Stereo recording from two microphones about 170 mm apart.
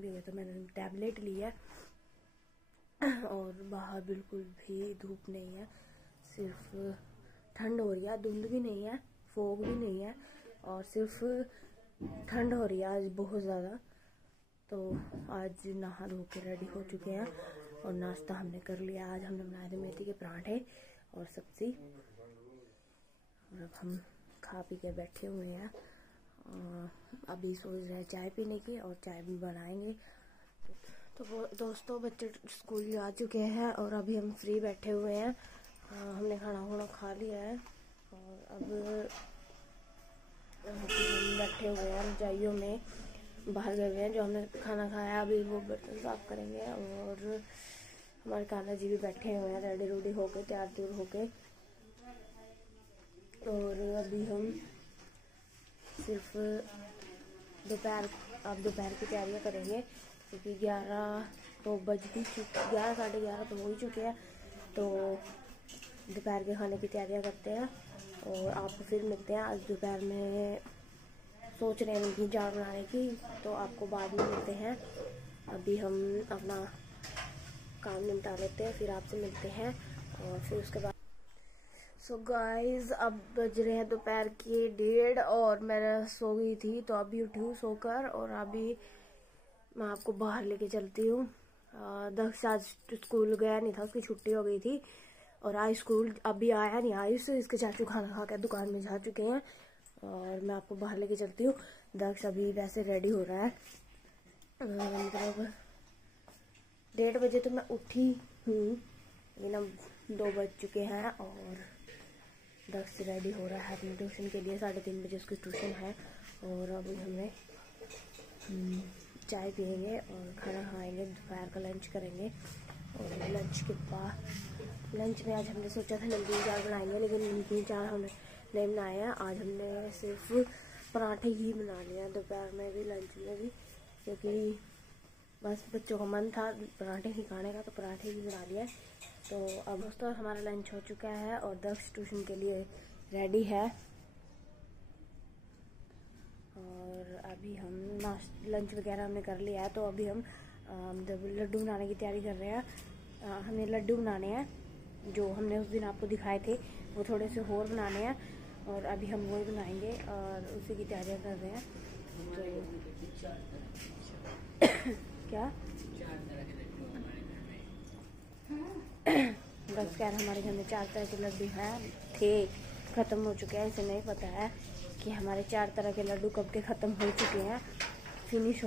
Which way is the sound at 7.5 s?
15° left (ahead or behind).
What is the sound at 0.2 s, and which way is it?
A woman's voice, 15° left (ahead or behind).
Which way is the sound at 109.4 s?
20° left (ahead or behind).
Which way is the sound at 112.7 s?
15° left (ahead or behind).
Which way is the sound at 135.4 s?
15° left (ahead or behind).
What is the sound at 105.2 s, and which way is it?
Speech, 15° left (ahead or behind).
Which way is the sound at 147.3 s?
10° left (ahead or behind).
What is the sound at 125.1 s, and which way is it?
A woman's voice, 15° left (ahead or behind).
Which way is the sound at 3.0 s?
15° left (ahead or behind).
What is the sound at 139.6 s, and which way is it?
A woman's voice, 10° left (ahead or behind).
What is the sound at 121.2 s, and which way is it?
A woman's voice, 5° left (ahead or behind).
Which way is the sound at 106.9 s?
15° left (ahead or behind).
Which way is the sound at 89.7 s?
Centre (ahead or behind).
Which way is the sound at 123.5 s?
15° left (ahead or behind).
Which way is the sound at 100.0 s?
30° left (ahead or behind).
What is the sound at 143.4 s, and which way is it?
Speech, centre (ahead or behind).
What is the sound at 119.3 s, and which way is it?
A woman's voice, 15° left (ahead or behind).